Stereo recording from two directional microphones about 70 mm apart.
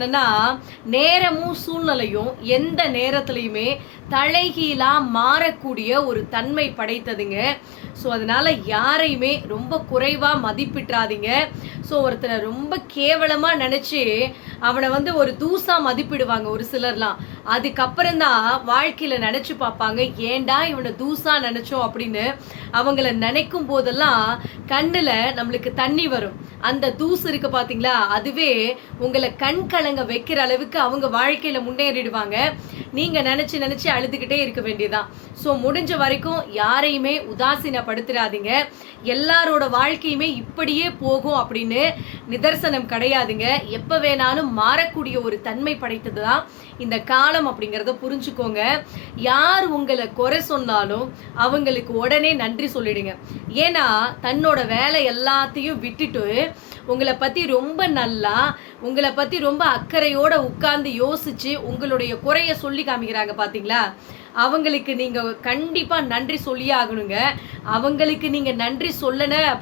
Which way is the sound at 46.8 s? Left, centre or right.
Right.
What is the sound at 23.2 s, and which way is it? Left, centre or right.
A woman's voice, right.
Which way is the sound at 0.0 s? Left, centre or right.
Right.